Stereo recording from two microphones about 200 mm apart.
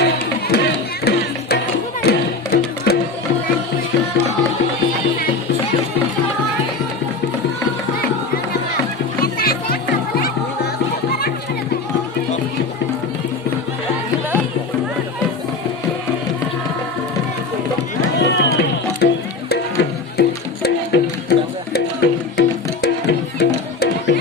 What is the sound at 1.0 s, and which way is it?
Music, 55° left (ahead or behind).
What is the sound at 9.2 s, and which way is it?
Music, 50° left (ahead or behind).